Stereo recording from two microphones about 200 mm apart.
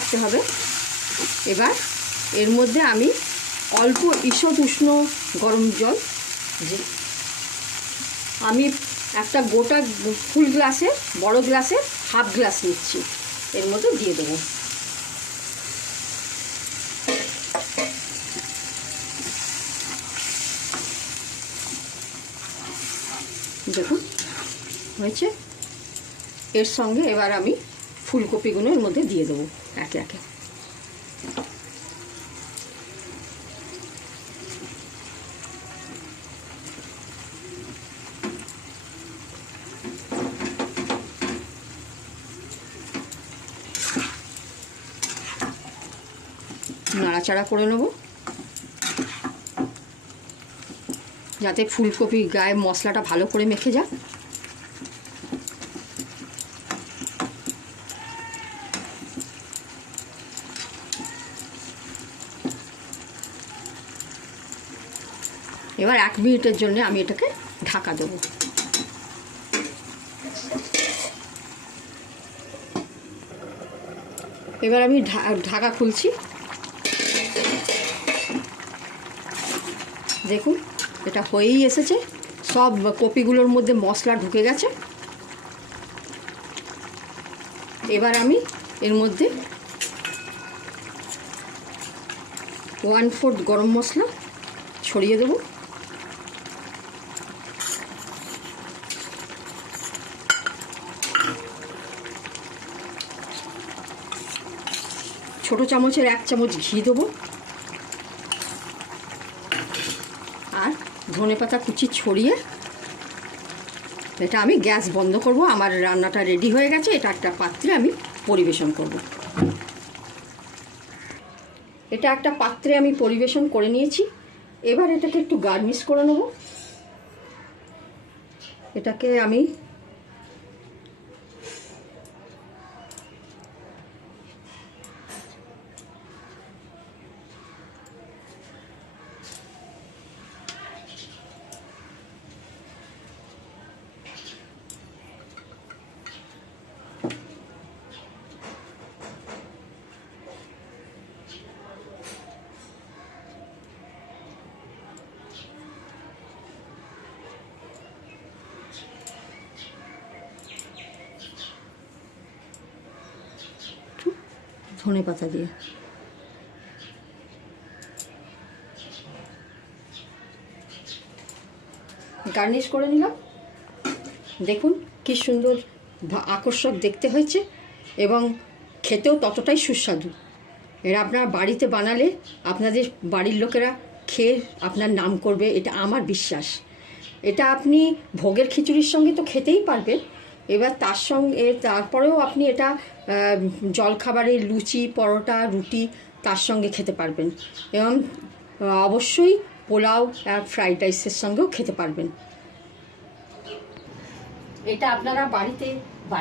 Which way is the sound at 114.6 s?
50° left (ahead or behind).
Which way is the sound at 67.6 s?
50° left (ahead or behind).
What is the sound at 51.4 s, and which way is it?
Speech, 50° left (ahead or behind).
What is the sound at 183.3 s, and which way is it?
Speech, 45° left (ahead or behind).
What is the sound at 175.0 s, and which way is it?
Speech, 35° left (ahead or behind).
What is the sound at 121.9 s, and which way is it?
Speech, 40° left (ahead or behind).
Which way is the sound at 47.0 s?
45° left (ahead or behind).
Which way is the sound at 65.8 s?
50° left (ahead or behind).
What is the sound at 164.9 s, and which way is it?
Speech, 50° left (ahead or behind).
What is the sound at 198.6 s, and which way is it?
Speech, 45° left (ahead or behind).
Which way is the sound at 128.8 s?
45° left (ahead or behind).